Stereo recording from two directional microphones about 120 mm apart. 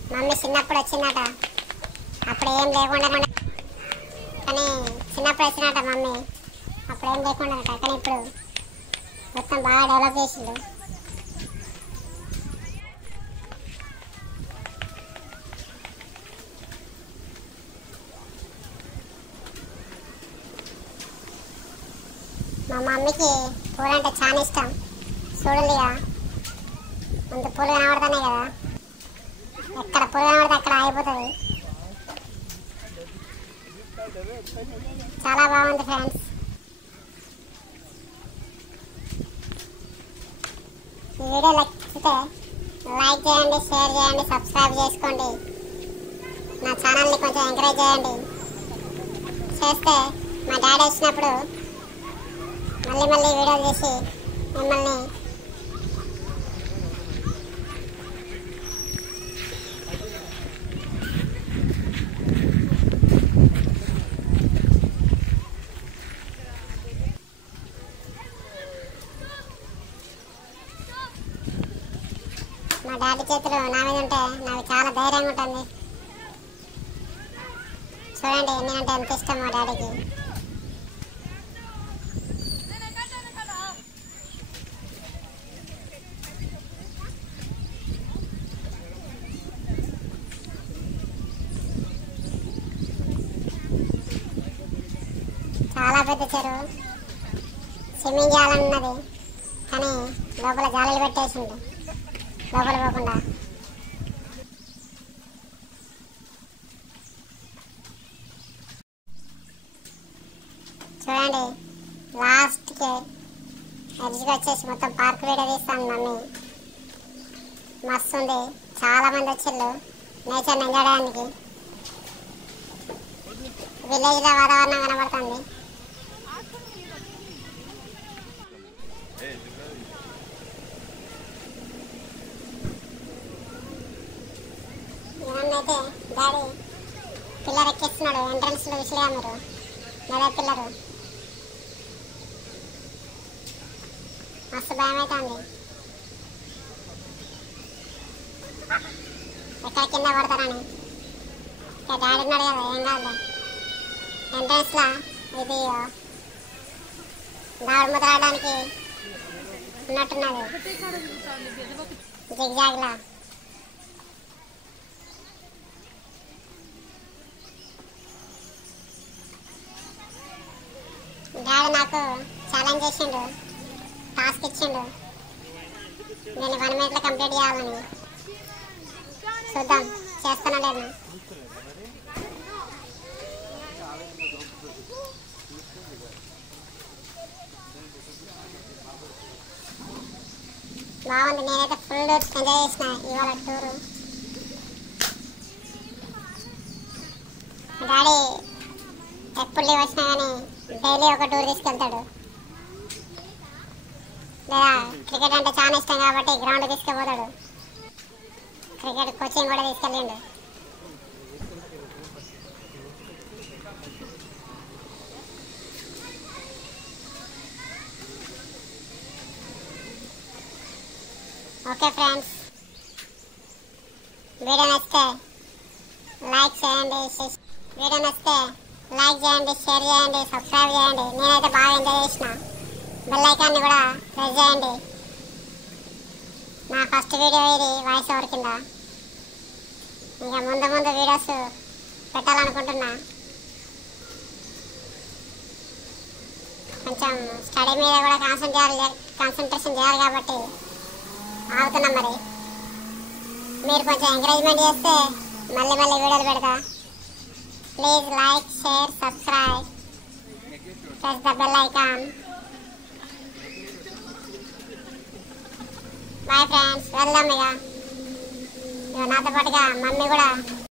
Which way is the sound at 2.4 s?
20° right (ahead or behind).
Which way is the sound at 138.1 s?
20° left (ahead or behind).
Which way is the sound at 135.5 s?
50° left (ahead or behind).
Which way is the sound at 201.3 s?
30° right (ahead or behind).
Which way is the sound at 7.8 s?
60° right (ahead or behind).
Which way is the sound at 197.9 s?
5° left (ahead or behind).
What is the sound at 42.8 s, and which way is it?
Child singing, 10° right (ahead or behind).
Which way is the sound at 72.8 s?
Centre (ahead or behind).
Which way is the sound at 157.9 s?
10° right (ahead or behind).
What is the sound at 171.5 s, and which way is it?
A child's voice, centre (ahead or behind).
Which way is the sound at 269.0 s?
15° left (ahead or behind).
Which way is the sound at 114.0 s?
5° right (ahead or behind).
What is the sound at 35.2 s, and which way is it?
Child singing, 10° right (ahead or behind).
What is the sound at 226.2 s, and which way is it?
A child's voice, 10° right (ahead or behind).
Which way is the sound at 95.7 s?
5° right (ahead or behind).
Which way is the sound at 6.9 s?
10° right (ahead or behind).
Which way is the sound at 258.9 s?
5° right (ahead or behind).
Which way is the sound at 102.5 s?
10° right (ahead or behind).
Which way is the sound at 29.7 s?
10° right (ahead or behind).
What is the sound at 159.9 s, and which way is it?
A woman's voice, 5° right (ahead or behind).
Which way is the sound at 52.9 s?
Centre (ahead or behind).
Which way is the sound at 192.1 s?
30° left (ahead or behind).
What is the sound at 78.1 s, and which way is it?
Speech, 5° right (ahead or behind).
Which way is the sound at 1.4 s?
40° right (ahead or behind).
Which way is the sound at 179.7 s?
5° right (ahead or behind).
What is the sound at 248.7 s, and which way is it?
A woman's voice, 20° left (ahead or behind).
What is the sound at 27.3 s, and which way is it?
Child singing, 5° right (ahead or behind).